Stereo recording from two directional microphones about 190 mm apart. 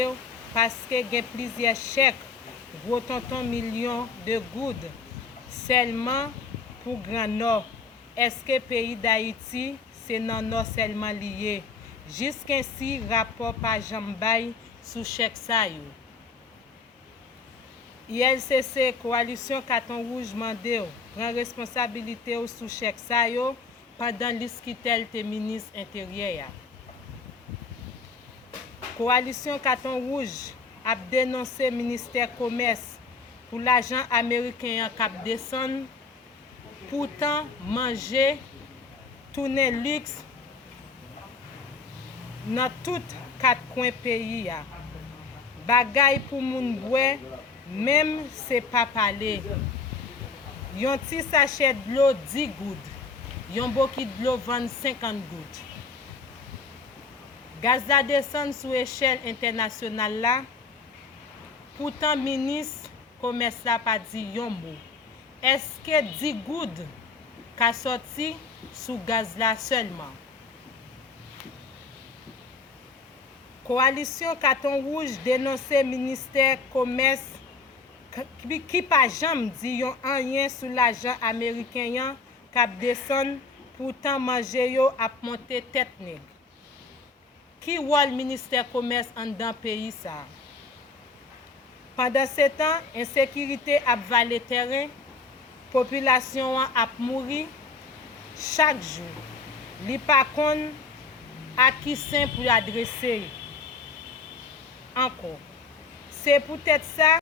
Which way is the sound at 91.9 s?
15° left (ahead or behind).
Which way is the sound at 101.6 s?
15° left (ahead or behind).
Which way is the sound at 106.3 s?
15° left (ahead or behind).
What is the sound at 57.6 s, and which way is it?
Speech, 15° left (ahead or behind).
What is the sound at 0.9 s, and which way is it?
Speech, 15° left (ahead or behind).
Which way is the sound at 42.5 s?
15° left (ahead or behind).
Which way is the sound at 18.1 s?
15° left (ahead or behind).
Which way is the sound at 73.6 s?
20° left (ahead or behind).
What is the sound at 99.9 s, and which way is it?
A woman's voice, 15° left (ahead or behind).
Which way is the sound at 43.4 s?
20° left (ahead or behind).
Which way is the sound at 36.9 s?
15° left (ahead or behind).